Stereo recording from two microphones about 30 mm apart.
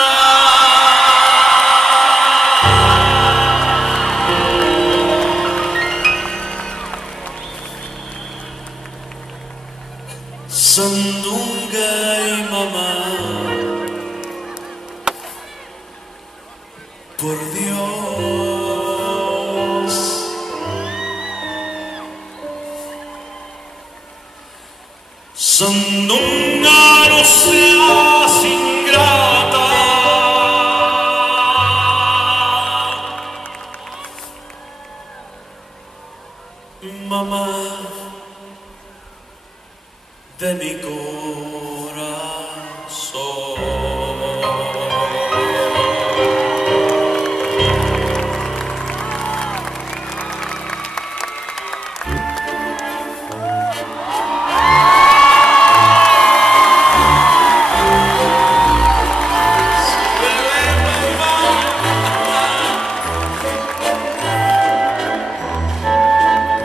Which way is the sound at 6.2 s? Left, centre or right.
Left.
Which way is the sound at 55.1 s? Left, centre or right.
Left.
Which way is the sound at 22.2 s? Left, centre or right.
Centre.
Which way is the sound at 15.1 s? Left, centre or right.
Right.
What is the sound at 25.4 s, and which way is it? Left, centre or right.
Mantra, centre.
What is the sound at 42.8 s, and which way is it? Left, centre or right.
Music, centre.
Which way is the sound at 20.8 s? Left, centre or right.
Centre.